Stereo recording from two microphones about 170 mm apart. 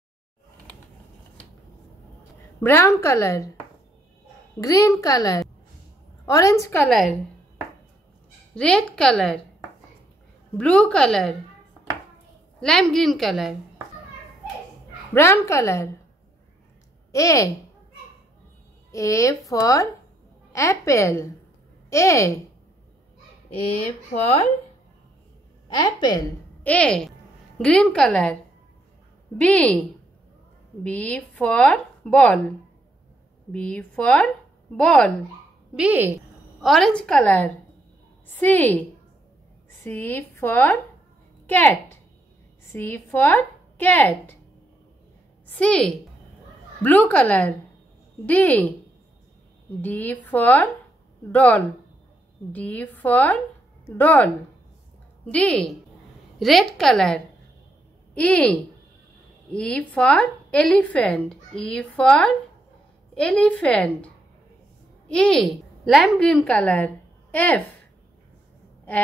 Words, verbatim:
brown color, green color, orange color, red color, blue color, lime green color, brown color. A. A for apple. A. A for apple. A. Green color. B. B for ball. B for ball. B. Orange color. C. C for cat. C for cat. C. Blue color. D. D for doll. D for doll. D. Red color. E. E for elephant. E for elephant. E. Lime green color. F.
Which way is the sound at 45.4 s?
10° left (ahead or behind).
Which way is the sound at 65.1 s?
5° left (ahead or behind).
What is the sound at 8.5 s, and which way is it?
A woman's voice, 5° left (ahead or behind).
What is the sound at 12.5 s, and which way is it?
A woman's voice, 5° left (ahead or behind).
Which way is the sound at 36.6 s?
Centre (ahead or behind).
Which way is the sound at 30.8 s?
10° left (ahead or behind).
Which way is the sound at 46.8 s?
10° left (ahead or behind).